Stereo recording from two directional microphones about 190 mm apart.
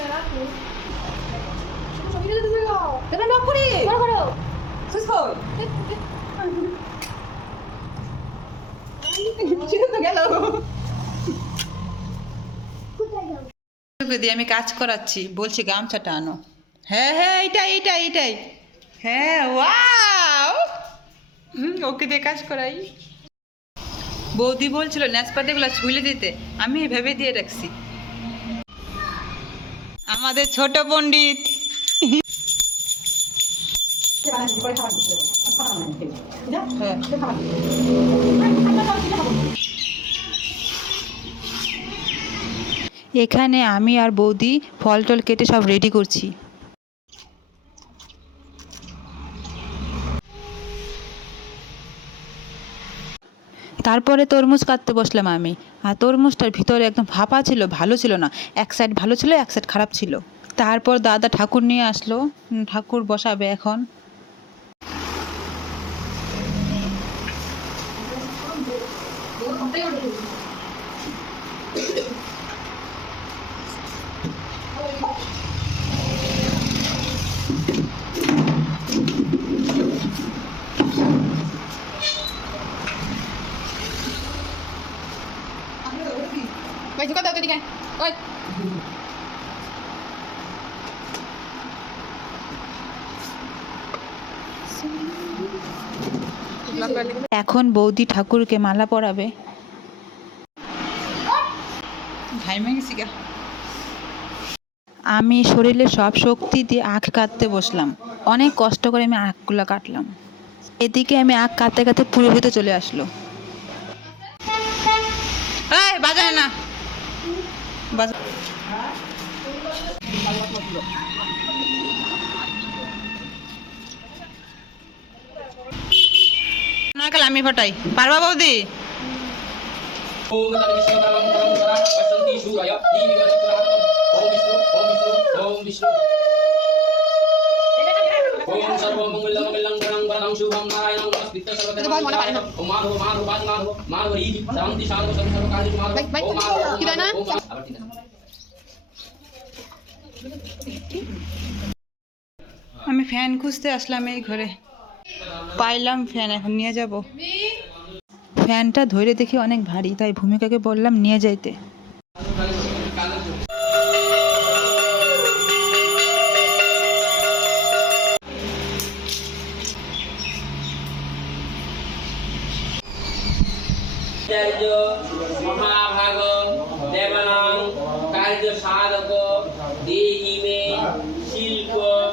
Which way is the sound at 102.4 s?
Centre (ahead or behind).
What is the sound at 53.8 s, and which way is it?
Speech, 55° left (ahead or behind).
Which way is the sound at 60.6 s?
50° left (ahead or behind).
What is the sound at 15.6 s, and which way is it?
A woman's voice, 50° right (ahead or behind).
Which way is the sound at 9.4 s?
15° right (ahead or behind).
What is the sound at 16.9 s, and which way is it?
A woman's voice, 75° right (ahead or behind).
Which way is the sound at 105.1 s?
55° left (ahead or behind).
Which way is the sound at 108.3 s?
45° left (ahead or behind).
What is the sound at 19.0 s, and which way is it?
Baby cry, 55° right (ahead or behind).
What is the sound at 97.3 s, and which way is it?
Speech, 50° left (ahead or behind).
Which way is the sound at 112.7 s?
30° left (ahead or behind).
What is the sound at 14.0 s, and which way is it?
Speech, 20° right (ahead or behind).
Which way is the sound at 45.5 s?
55° left (ahead or behind).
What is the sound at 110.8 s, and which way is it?
A woman's voice, 55° left (ahead or behind).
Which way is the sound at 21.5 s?
15° right (ahead or behind).